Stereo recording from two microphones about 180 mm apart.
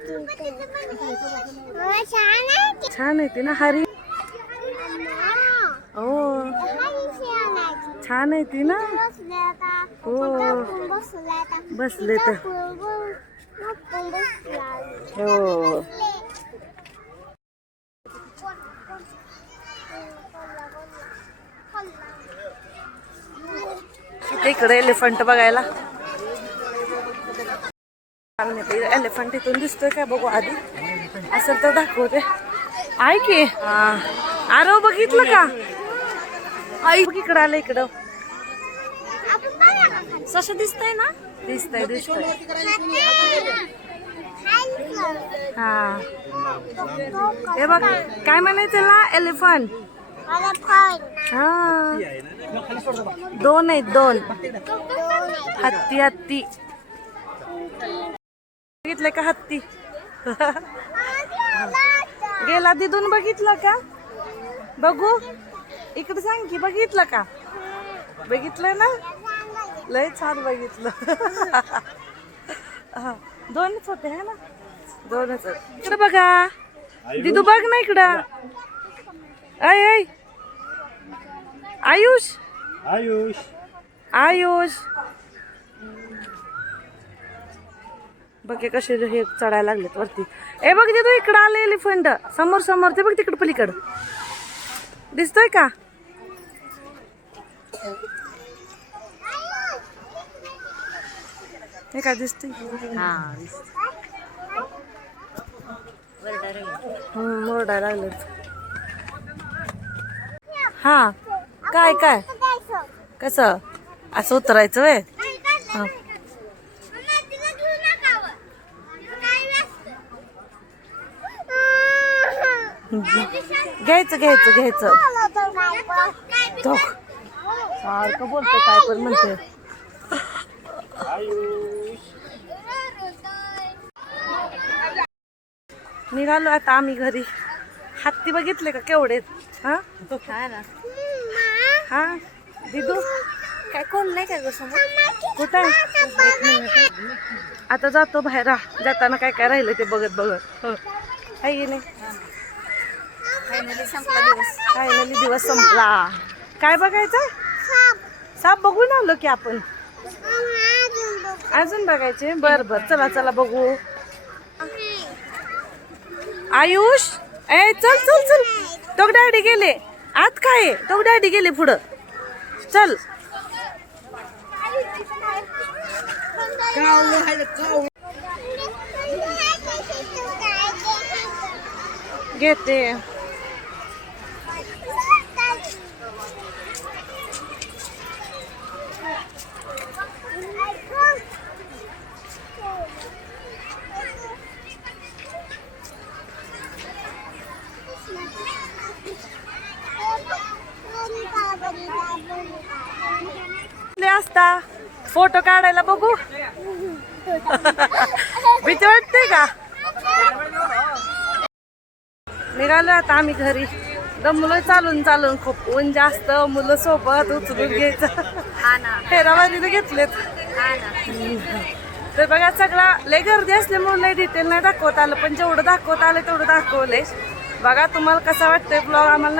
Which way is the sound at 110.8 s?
15° left (ahead or behind).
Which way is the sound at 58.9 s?
Centre (ahead or behind).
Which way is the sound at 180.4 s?
10° right (ahead or behind).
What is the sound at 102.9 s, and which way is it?
A woman's voice, 20° left (ahead or behind).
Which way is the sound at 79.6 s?
10° right (ahead or behind).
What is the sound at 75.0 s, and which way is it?
Speech, 10° left (ahead or behind).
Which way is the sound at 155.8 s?
Centre (ahead or behind).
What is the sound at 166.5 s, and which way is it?
Speech, 5° right (ahead or behind).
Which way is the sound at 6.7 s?
30° left (ahead or behind).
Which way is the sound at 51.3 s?
20° left (ahead or behind).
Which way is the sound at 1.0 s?
60° left (ahead or behind).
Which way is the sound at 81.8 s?
10° right (ahead or behind).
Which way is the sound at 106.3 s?
25° left (ahead or behind).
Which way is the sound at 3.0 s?
5° left (ahead or behind).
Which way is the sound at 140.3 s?
10° right (ahead or behind).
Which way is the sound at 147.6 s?
5° right (ahead or behind).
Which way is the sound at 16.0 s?
55° left (ahead or behind).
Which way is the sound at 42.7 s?
30° left (ahead or behind).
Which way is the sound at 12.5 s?
30° left (ahead or behind).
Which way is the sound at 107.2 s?
15° right (ahead or behind).